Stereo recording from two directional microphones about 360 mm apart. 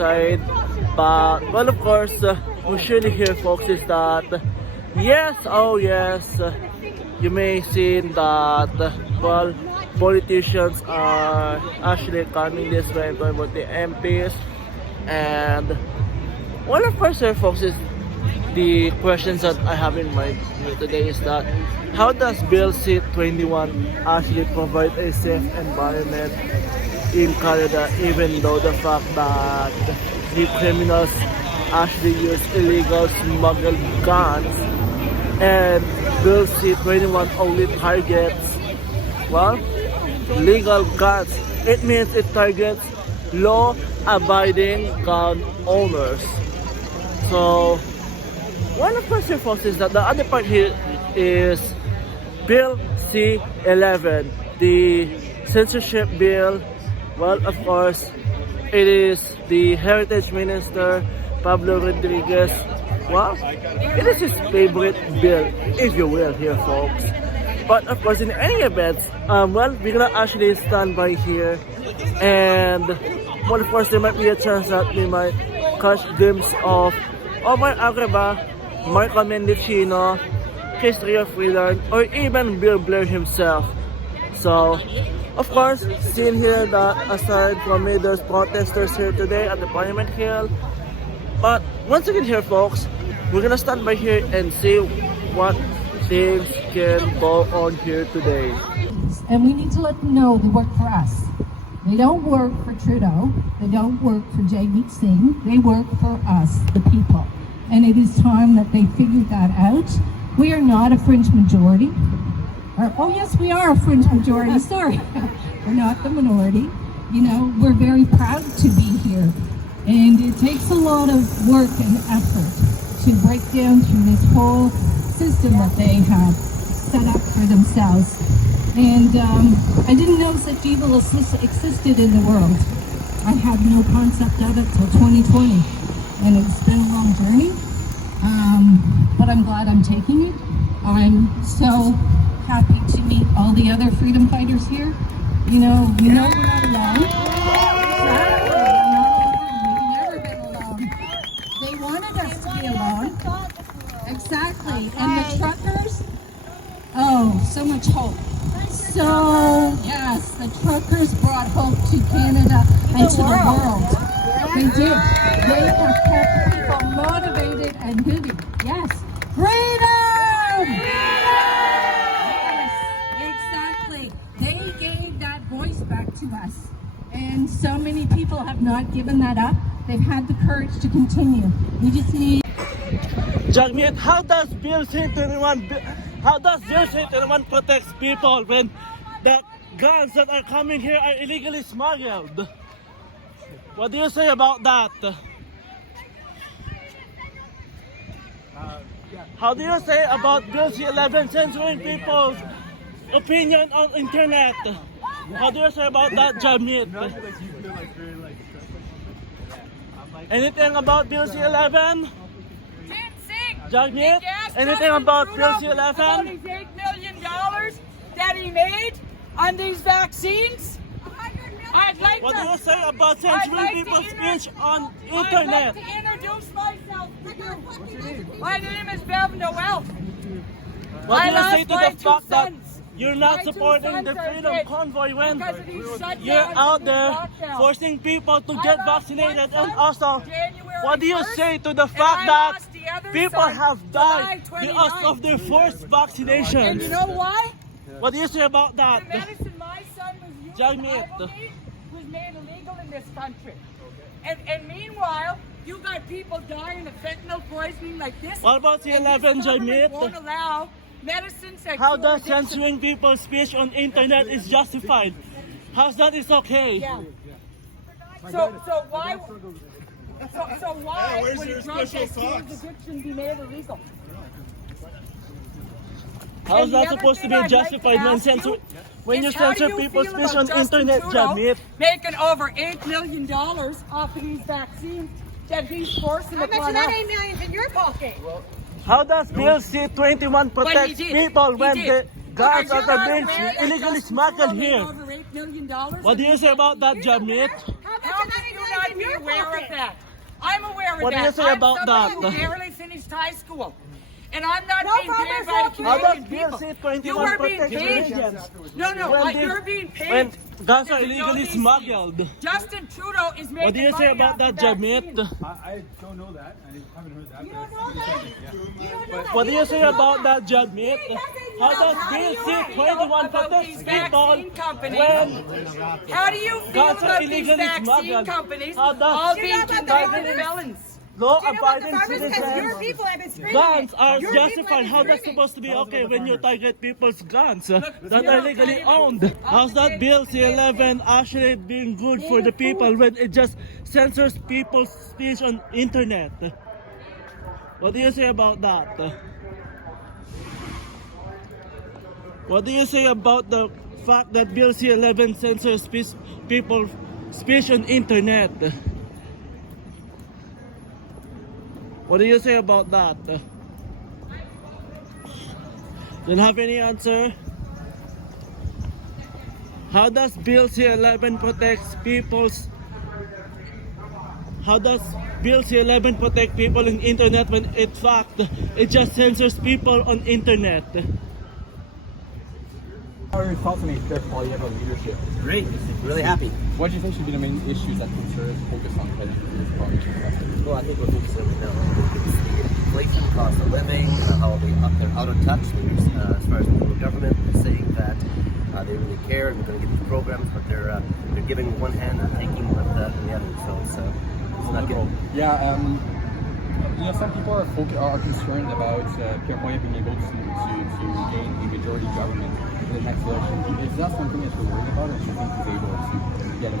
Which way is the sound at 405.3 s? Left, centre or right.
Centre.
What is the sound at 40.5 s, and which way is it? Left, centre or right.
Speech, centre.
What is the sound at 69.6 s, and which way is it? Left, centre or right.
A man's voice, centre.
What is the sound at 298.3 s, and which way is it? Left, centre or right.
Speech, right.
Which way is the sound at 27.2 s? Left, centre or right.
Centre.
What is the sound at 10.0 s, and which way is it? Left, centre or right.
Speech, centre.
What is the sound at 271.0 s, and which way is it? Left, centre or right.
A man's voice, centre.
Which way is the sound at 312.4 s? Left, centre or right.
Centre.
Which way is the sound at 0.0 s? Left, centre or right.
Centre.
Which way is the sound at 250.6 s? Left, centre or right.
Centre.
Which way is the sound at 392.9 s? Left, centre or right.
Centre.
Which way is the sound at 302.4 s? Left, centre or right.
Centre.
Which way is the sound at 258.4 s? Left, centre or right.
Centre.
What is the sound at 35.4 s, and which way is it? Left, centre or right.
Speech, centre.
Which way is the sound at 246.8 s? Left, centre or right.
Centre.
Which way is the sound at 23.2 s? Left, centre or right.
Centre.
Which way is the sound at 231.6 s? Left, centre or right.
Centre.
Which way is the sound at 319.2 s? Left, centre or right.
Centre.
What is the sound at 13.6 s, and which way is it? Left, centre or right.
Speech, centre.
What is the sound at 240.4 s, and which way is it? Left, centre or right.
Speech, centre.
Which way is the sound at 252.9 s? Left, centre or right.
Centre.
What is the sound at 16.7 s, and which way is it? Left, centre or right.
Speech, centre.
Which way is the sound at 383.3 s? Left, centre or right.
Centre.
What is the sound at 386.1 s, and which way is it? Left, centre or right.
Speech, centre.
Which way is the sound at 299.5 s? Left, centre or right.
Centre.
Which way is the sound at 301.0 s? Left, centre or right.
Centre.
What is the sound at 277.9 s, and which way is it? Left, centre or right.
A man's voice, centre.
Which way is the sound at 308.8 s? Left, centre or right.
Centre.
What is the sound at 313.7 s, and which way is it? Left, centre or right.
A man's voice, right.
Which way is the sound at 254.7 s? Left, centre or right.
Centre.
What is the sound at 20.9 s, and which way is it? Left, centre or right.
Speech, centre.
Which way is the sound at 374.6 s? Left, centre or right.
Right.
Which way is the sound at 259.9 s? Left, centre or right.
Centre.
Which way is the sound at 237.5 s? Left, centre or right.
Centre.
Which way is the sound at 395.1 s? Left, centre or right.
Centre.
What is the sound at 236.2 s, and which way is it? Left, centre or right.
Speech, centre.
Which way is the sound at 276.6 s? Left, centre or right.
Centre.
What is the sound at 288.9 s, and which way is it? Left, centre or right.
A man's voice, centre.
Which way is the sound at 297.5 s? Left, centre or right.
Right.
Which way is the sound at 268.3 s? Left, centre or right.
Centre.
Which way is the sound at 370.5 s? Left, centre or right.
Right.